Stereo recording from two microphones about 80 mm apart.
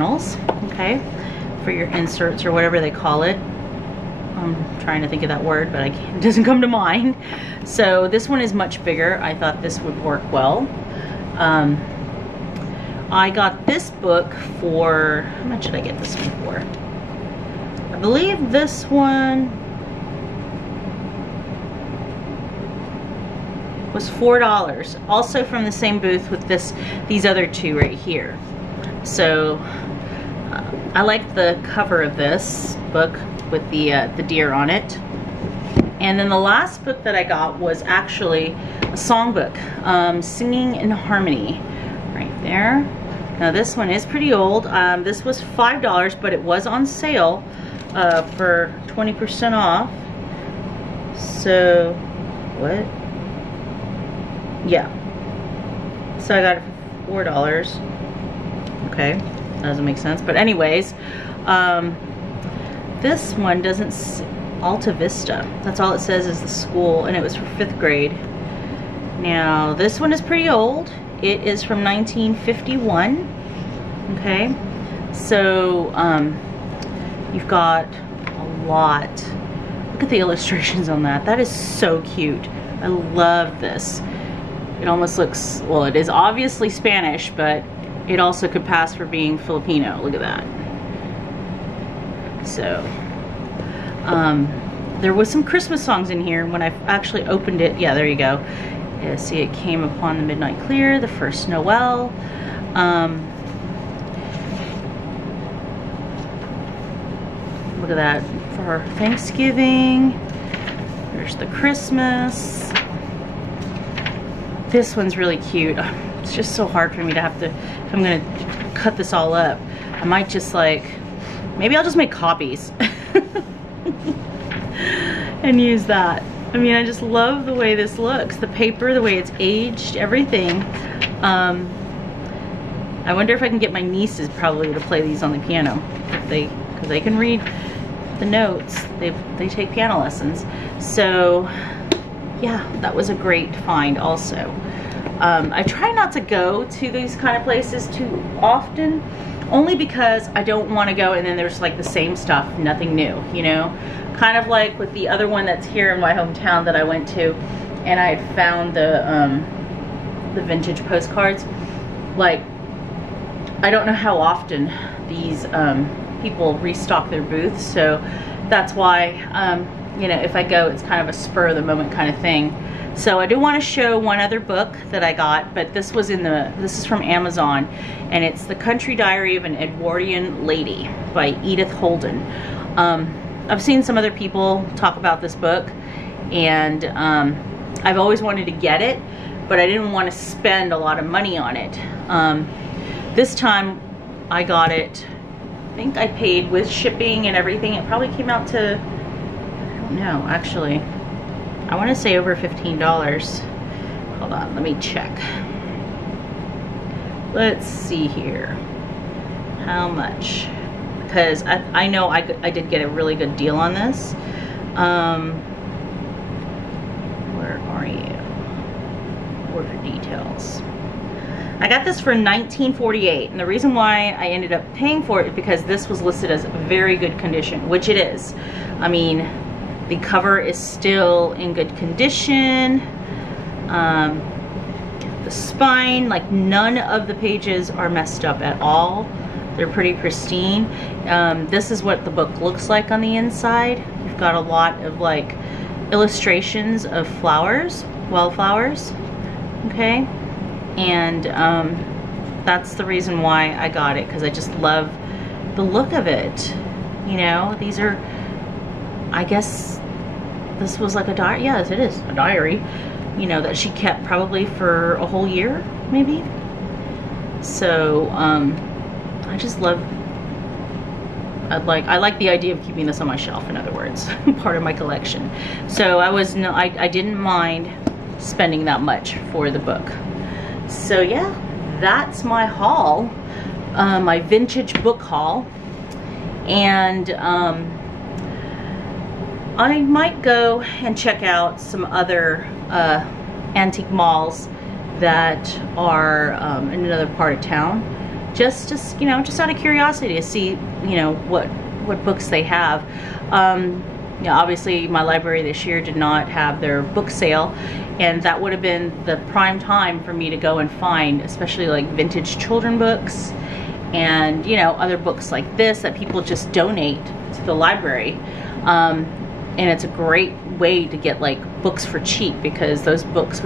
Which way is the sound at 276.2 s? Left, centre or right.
Centre.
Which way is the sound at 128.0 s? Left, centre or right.
Centre.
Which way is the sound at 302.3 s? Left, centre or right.
Centre.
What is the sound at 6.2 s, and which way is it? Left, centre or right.
A woman's voice, centre.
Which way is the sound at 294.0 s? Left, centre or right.
Centre.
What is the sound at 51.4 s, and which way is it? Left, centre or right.
A woman's voice, centre.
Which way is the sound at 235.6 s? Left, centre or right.
Centre.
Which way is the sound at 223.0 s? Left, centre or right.
Centre.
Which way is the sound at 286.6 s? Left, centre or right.
Centre.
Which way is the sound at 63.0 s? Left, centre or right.
Centre.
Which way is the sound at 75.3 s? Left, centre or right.
Centre.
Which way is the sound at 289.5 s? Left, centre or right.
Centre.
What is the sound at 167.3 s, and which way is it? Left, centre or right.
Speech, left.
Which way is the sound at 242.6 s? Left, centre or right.
Centre.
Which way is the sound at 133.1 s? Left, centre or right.
Centre.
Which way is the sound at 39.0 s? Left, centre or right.
Centre.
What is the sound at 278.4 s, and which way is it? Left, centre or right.
A woman's voice, centre.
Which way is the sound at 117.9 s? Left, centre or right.
Centre.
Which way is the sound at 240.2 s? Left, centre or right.
Right.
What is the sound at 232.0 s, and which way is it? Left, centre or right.
Speech, centre.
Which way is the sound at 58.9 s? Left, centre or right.
Centre.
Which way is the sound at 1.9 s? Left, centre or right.
Right.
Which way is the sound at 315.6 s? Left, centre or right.
Centre.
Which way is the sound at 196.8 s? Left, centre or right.
Centre.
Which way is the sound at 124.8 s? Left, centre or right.
Centre.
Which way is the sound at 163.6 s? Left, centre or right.
Right.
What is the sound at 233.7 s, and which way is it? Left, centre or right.
Speech, centre.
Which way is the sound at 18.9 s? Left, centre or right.
Centre.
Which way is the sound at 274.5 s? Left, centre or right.
Centre.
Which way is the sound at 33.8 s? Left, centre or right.
Centre.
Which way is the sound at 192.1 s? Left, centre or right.
Centre.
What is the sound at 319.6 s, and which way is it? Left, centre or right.
A woman's voice, centre.